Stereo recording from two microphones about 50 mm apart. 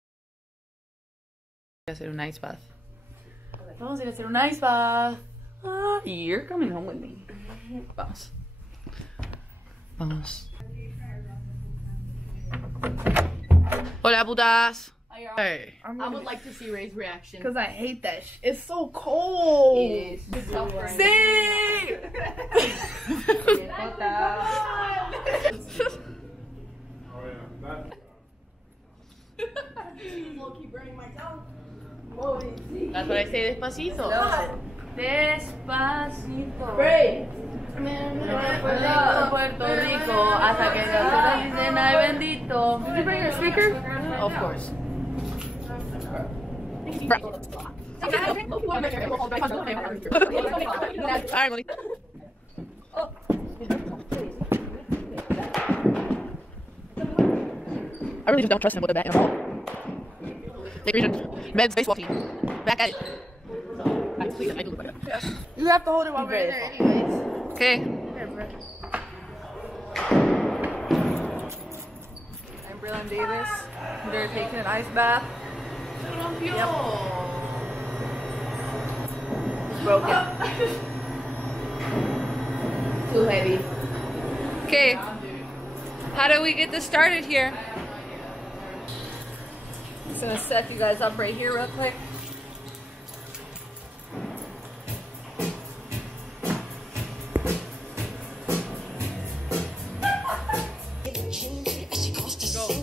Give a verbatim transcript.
Voy a hacer un ice bath. Vamos a ir a hacer un ice bath. Ah, you're coming home with me. Vamos. Vamos. Hola, putas. Hey. I would like to see Ray's reaction. Because I hate that shit. It's so cold. It is. Sí. That's what I say, despacito. No. Despacito. Ray. Puerto Rico hasta que la dicen ay bendito. Did you bring your speaker? Oh, of course. Alright, Molly. I really just don't trust him with a bat and a ball. Take region. Men's baseball team. Back at it. Please, I do look like that. Yes. You have to hold it while we're in there anyways. Okay. I'm Braylon Davis. They're taking an ice bath. Yep. It's broken. Too heavy. Okay. How do we get this started here? I'm just gonna set you guys up right here real quick.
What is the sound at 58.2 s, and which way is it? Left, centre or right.
Speech, left.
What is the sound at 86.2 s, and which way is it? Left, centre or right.
A woman's voice, centre.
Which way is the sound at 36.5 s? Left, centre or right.
Right.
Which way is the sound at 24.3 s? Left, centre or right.
Centre.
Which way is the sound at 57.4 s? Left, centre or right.
Centre.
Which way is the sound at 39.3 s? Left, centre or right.
Right.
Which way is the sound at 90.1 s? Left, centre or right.
Left.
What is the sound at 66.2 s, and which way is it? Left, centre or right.
Speech, right.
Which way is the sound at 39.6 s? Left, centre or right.
Right.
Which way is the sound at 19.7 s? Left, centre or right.
Centre.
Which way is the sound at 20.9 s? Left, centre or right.
Right.